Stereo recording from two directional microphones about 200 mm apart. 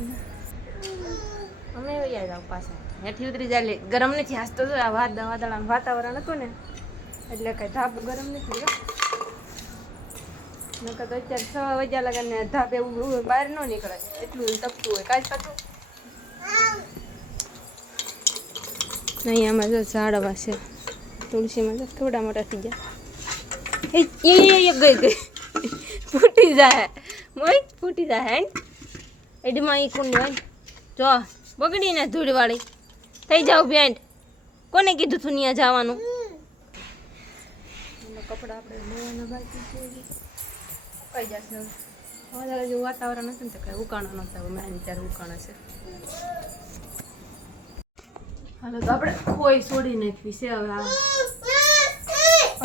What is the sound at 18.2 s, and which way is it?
Dishes, 10° left (ahead or behind).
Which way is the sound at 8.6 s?
10° left (ahead or behind).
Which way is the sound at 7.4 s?
Centre (ahead or behind).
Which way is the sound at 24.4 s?
30° left (ahead or behind).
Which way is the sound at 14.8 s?
5° left (ahead or behind).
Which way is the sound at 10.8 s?
Centre (ahead or behind).